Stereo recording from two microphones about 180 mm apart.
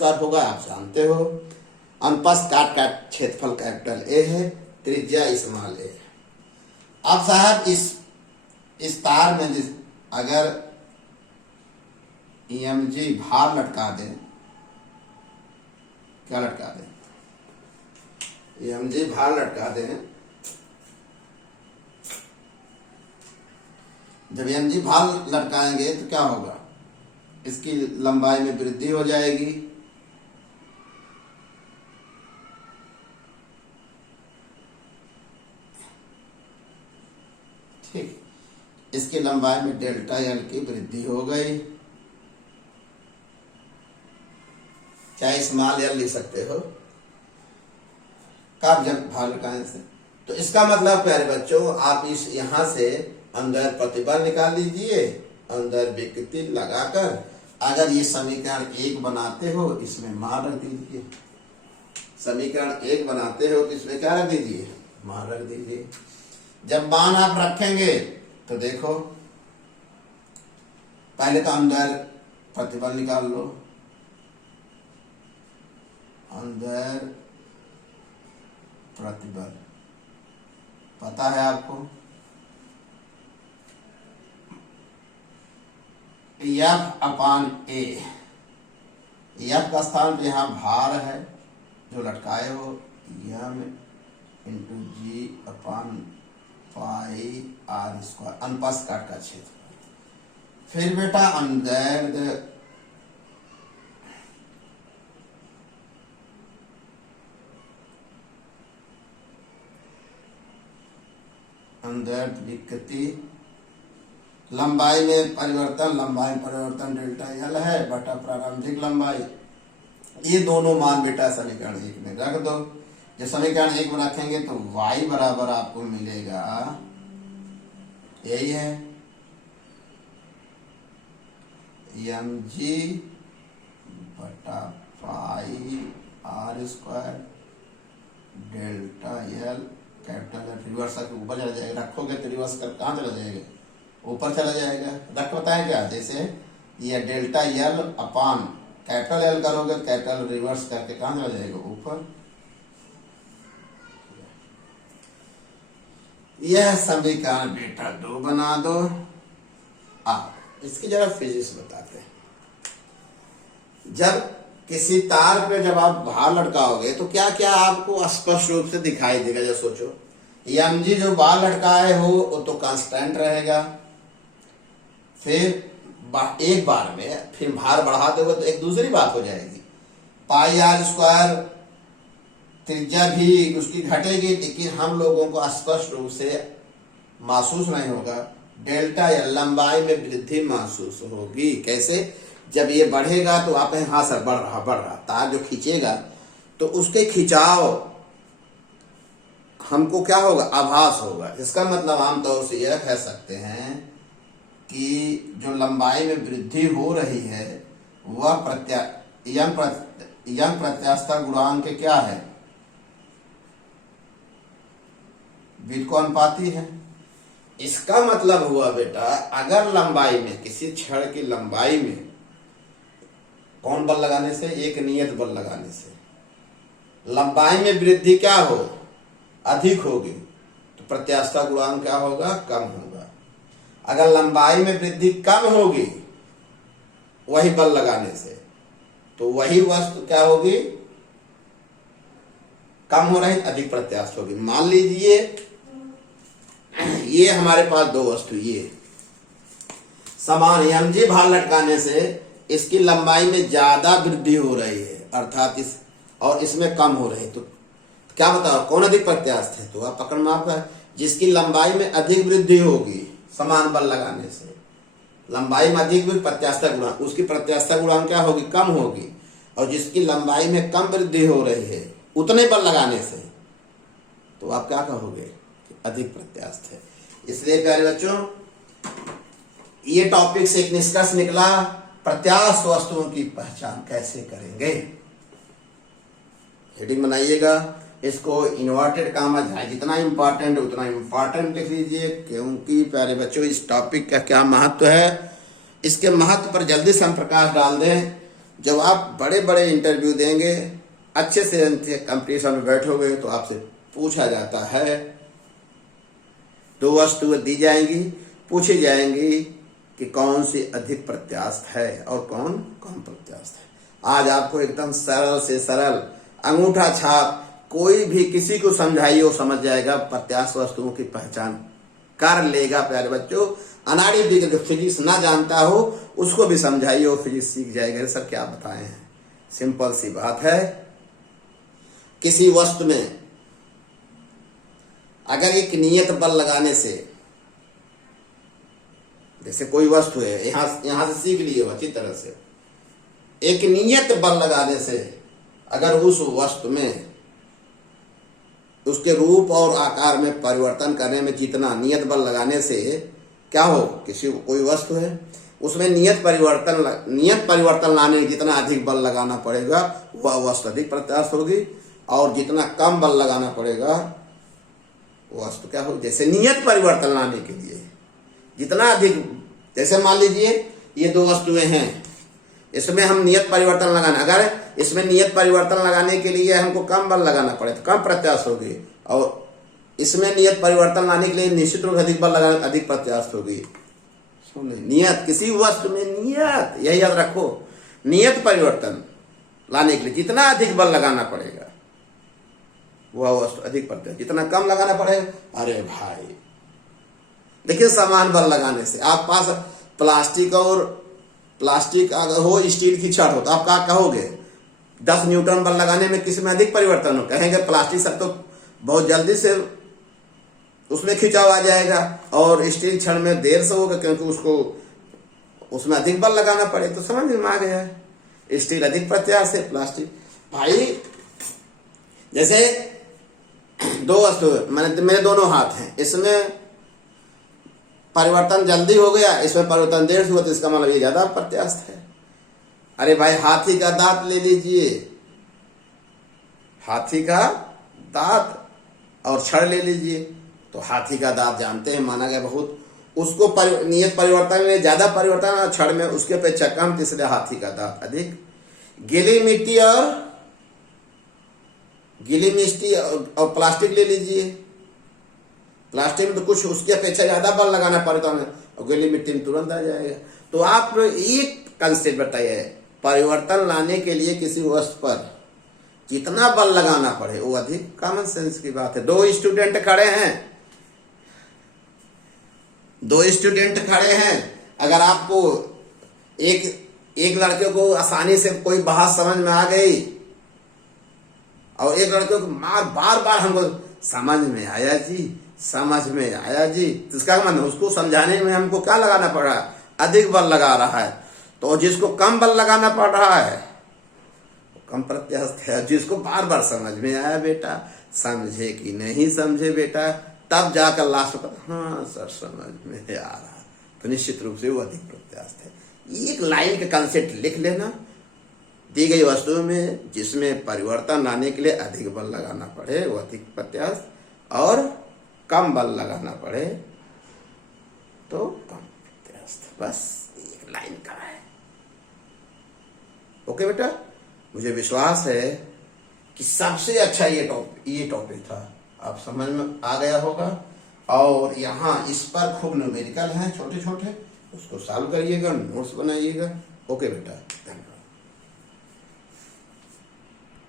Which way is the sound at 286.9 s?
20° right (ahead or behind).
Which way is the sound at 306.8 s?
10° right (ahead or behind).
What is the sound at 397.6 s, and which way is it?
A man's voice, 15° right (ahead or behind).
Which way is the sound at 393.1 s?
5° right (ahead or behind).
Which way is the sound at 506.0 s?
15° right (ahead or behind).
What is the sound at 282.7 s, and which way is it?
A man's voice, centre (ahead or behind).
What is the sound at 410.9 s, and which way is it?
A man's voice, 15° right (ahead or behind).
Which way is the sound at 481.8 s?
15° right (ahead or behind).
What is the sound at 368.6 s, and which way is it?
A man's voice, 15° right (ahead or behind).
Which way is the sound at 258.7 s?
25° right (ahead or behind).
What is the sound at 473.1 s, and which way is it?
A man's voice, 65° right (ahead or behind).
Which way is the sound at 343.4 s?
35° right (ahead or behind).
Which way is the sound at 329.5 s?
10° right (ahead or behind).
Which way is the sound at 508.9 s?
5° right (ahead or behind).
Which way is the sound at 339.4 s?
10° right (ahead or behind).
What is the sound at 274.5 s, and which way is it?
A man's voice, 30° right (ahead or behind).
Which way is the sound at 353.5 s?
20° right (ahead or behind).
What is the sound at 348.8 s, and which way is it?
A man's voice, 20° right (ahead or behind).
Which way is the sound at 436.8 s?
5° right (ahead or behind).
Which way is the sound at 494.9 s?
15° right (ahead or behind).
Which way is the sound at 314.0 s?
15° right (ahead or behind).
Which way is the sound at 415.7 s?
20° right (ahead or behind).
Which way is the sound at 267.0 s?
40° right (ahead or behind).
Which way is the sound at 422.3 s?
35° right (ahead or behind).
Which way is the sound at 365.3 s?
15° right (ahead or behind).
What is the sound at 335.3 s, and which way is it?
A man's voice, 25° right (ahead or behind).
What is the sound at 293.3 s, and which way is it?
A man's voice, 60° right (ahead or behind).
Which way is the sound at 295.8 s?
60° right (ahead or behind).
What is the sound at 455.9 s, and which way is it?
A man's voice, 20° right (ahead or behind).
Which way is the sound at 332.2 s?
25° right (ahead or behind).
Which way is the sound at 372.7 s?
15° right (ahead or behind).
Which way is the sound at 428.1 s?
20° right (ahead or behind).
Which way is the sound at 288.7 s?
5° right (ahead or behind).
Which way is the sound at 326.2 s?
15° right (ahead or behind).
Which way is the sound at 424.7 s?
20° right (ahead or behind).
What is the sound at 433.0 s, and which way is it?
A man's voice, 15° right (ahead or behind).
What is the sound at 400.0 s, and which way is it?
A man's voice, 20° right (ahead or behind).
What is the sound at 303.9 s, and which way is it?
A man's voice, 30° right (ahead or behind).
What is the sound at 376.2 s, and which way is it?
A man's voice, 15° right (ahead or behind).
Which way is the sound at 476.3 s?
20° right (ahead or behind).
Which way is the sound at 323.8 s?
20° right (ahead or behind).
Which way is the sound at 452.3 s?
20° right (ahead or behind).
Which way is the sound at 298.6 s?
20° right (ahead or behind).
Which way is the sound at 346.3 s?
30° right (ahead or behind).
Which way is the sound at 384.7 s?
25° right (ahead or behind).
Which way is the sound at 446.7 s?
15° right (ahead or behind).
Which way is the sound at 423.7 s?
20° right (ahead or behind).